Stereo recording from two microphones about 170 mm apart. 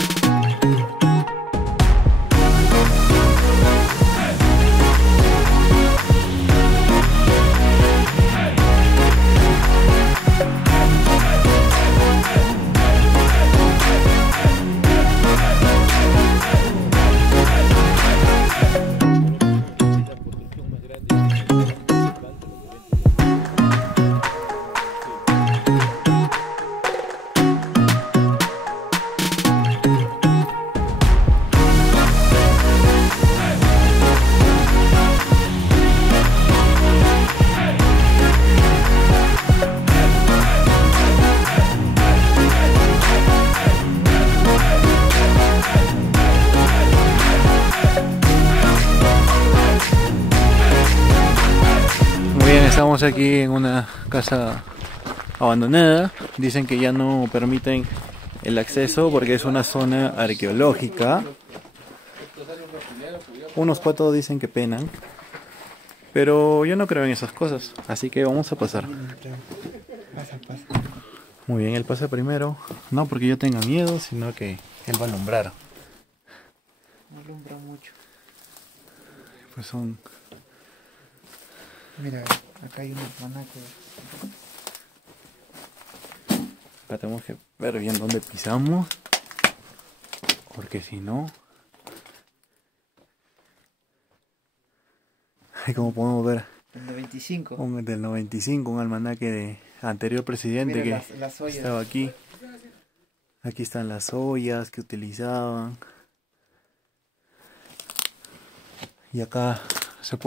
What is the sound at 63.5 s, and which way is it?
Speech, 20° left (ahead or behind).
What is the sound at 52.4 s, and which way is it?
Speech, centre (ahead or behind).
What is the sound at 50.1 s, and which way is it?
Music, centre (ahead or behind).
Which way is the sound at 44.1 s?
Centre (ahead or behind).